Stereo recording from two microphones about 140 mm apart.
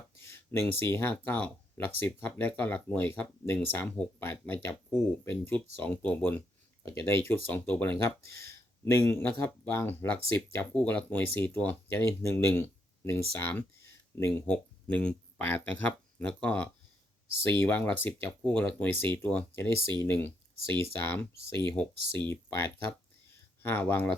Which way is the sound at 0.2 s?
15° left (ahead or behind).